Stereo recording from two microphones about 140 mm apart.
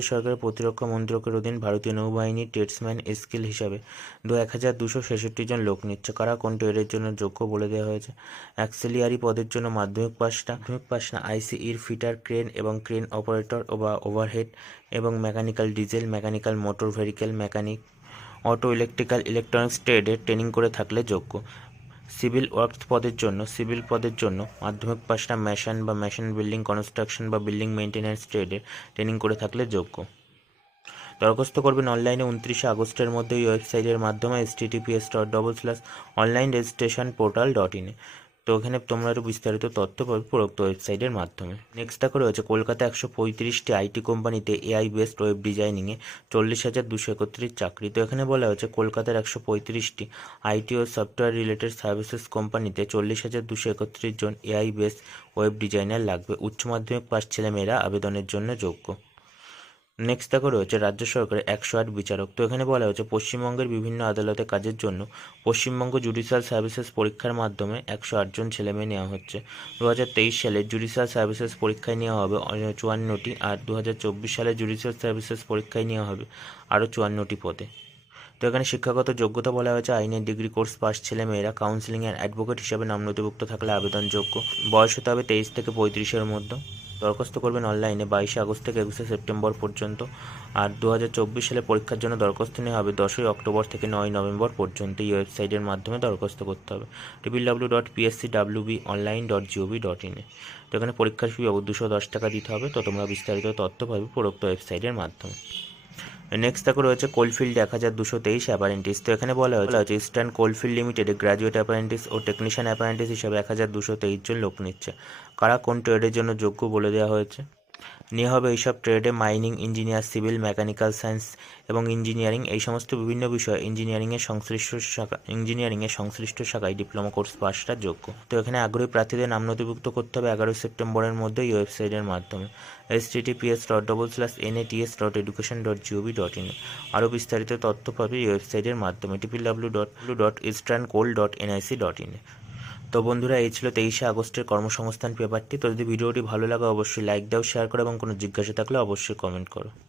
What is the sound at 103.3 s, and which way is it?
Speech, 5° right (ahead or behind).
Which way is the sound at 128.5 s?
5° right (ahead or behind).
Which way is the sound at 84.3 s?
20° right (ahead or behind).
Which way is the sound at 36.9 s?
15° right (ahead or behind).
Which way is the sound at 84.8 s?
5° right (ahead or behind).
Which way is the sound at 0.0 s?
20° right (ahead or behind).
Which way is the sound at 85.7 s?
Centre (ahead or behind).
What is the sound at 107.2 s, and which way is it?
Speech, 5° right (ahead or behind).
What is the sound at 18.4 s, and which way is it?
Speech, 5° left (ahead or behind).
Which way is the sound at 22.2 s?
5° left (ahead or behind).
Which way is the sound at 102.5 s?
25° right (ahead or behind).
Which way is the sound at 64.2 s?
5° right (ahead or behind).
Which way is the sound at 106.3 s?
5° right (ahead or behind).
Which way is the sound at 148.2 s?
10° right (ahead or behind).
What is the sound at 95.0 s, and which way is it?
Speech, 10° right (ahead or behind).